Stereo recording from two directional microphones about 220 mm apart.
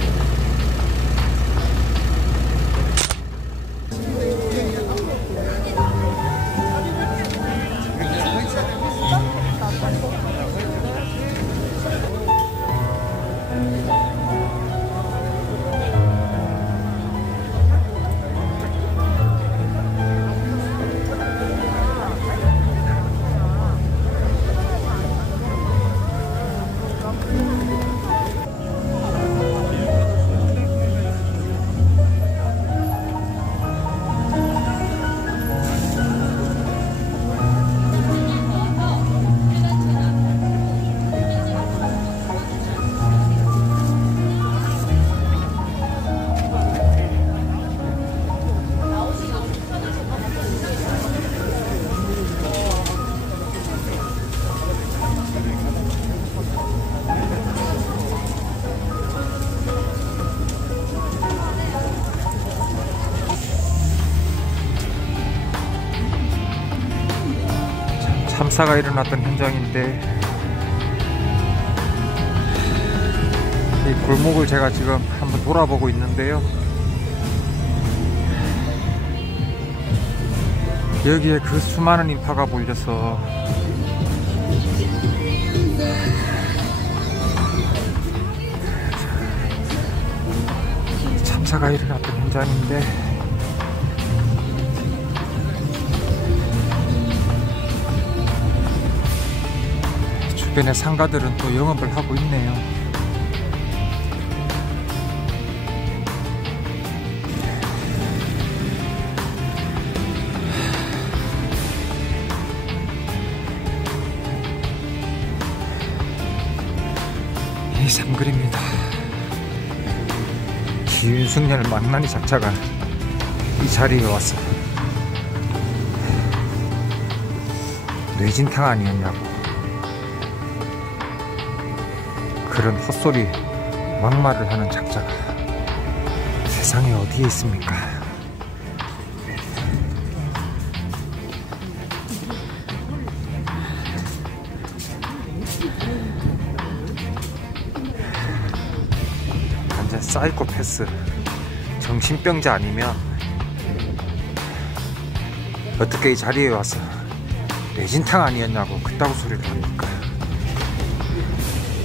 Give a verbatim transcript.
참사가 일어났던 현장인데, 이 골목을 제가 지금 한번 돌아보고 있는데요, 여기에 그 수많은 인파가 몰려서 참사가 일어났던 현장인데, 주변의 상가들은 또 영업을 하고 있네요. 이 삼거리입니다. 윤석열 망나니 작차가 이 자리에 와서 뇌진탕 아니었냐고 그런 헛소리 막말을 하는 작자가 세상에 어디에 있습니까? 완전 사이코패스, 정신병자 아니면 어떻게 이 자리에 와서 뇌진탕 아니었냐고 그따구 소리를 합니까?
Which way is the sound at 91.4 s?
10° left (ahead or behind).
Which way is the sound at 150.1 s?
10° left (ahead or behind).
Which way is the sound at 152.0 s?
10° left (ahead or behind).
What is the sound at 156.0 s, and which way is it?
Speech, 15° left (ahead or behind).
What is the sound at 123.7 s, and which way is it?
Speech, 10° left (ahead or behind).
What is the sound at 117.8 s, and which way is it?
Speech, 10° left (ahead or behind).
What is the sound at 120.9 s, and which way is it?
Speech, 15° left (ahead or behind).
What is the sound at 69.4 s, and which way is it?
Speech, 5° left (ahead or behind).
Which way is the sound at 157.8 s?
15° left (ahead or behind).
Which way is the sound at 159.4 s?
Centre (ahead or behind).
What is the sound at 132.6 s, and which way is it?
Speech, 15° left (ahead or behind).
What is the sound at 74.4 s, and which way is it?
Speech, 15° left (ahead or behind).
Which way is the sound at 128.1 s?
15° left (ahead or behind).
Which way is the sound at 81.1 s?
15° left (ahead or behind).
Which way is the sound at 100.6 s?
20° left (ahead or behind).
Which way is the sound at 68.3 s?
10° left (ahead or behind).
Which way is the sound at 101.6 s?
Centre (ahead or behind).